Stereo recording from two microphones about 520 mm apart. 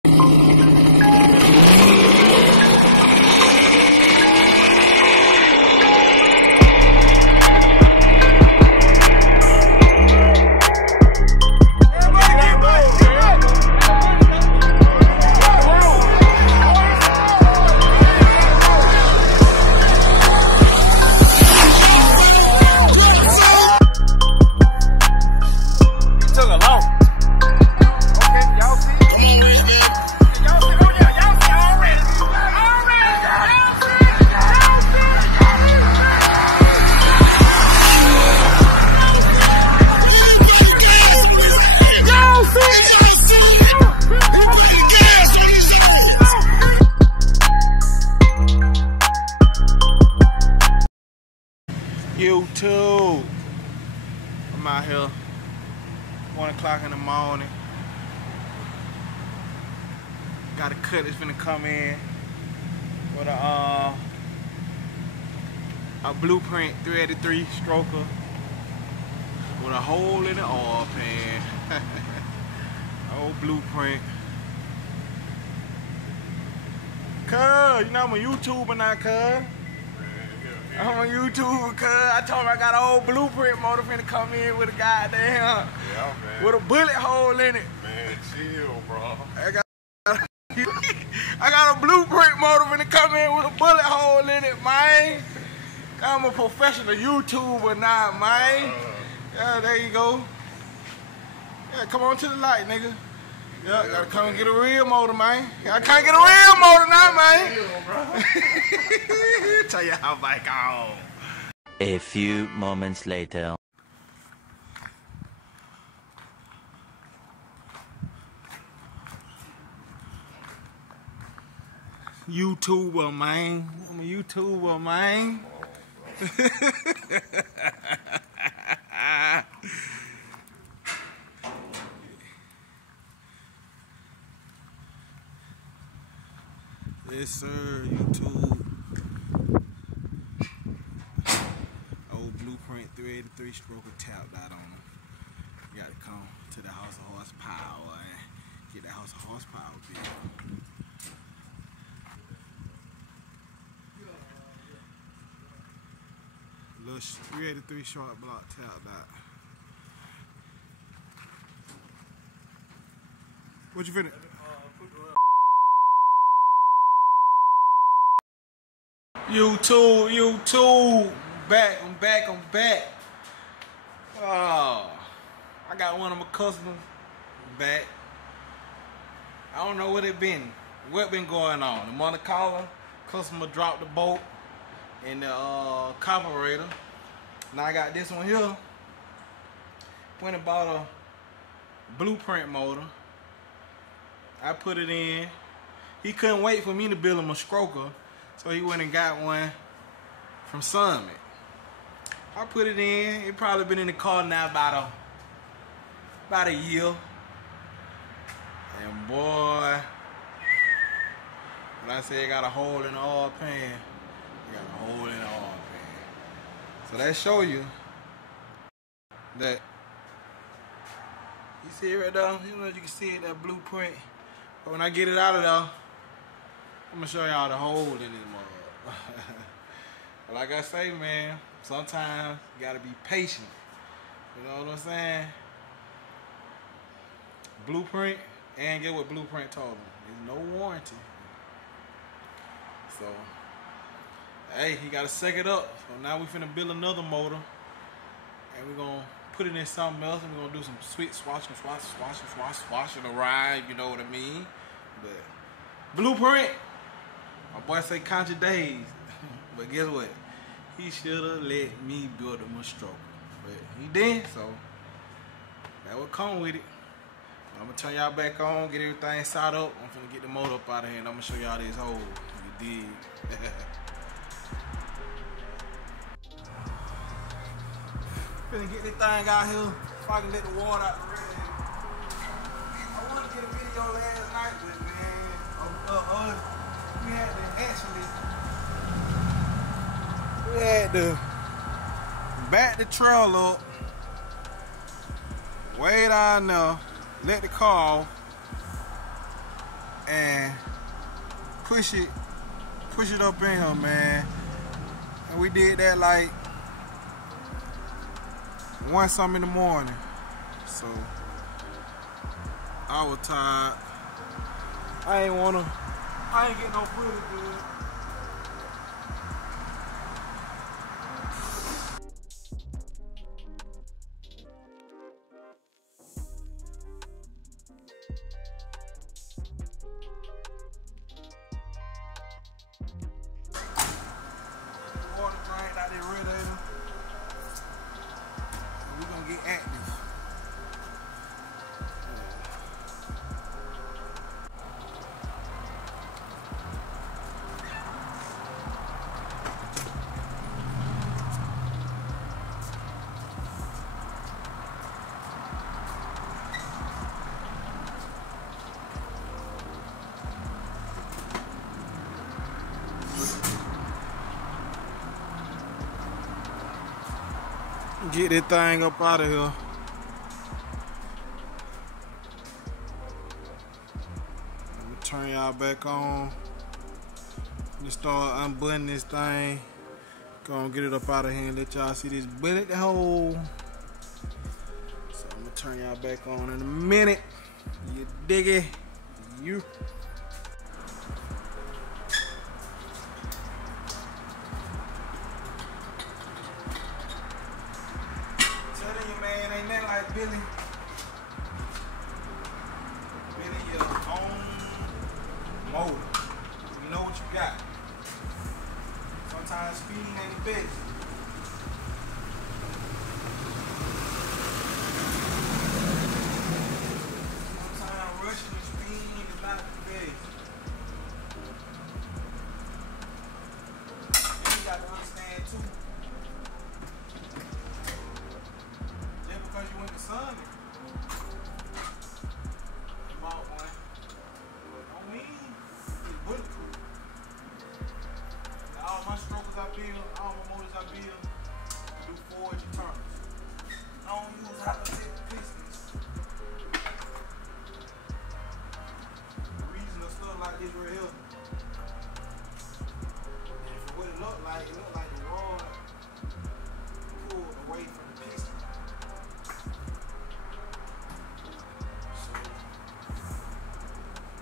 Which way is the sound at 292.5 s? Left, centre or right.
Right.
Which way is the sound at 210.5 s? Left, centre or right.
Right.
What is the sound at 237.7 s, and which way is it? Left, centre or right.
Speech, right.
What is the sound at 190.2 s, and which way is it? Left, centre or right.
Speech, right.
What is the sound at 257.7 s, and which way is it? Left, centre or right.
Speech, right.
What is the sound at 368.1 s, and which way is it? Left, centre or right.
Speech, centre.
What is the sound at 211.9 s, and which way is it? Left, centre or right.
Speech, right.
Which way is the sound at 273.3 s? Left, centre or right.
Right.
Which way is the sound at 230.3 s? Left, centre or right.
Right.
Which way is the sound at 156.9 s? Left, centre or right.
Right.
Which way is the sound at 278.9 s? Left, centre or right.
Right.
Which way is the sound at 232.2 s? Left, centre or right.
Right.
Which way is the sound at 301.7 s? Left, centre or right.
Right.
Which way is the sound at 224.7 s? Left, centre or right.
Right.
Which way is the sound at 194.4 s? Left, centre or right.
Right.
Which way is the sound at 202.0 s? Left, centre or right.
Right.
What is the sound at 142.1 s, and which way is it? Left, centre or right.
Speech, right.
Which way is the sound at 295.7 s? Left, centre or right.
Right.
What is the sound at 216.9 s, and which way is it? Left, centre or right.
Speech, right.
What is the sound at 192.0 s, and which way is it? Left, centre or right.
Speech, right.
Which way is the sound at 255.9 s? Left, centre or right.
Right.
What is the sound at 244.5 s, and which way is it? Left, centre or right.
Speech, right.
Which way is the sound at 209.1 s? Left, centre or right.
Right.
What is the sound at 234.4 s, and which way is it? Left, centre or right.
Speech, right.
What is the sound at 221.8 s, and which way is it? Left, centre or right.
Speech, right.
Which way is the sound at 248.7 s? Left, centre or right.
Right.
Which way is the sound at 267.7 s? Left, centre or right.
Right.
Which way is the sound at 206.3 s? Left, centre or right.
Right.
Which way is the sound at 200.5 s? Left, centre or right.
Right.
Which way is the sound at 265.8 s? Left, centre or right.
Right.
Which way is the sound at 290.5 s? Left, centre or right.
Centre.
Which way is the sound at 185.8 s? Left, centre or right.
Right.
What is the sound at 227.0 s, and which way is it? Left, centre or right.
Speech, right.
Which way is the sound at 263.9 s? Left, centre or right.
Right.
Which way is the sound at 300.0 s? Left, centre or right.
Right.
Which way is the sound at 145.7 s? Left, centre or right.
Right.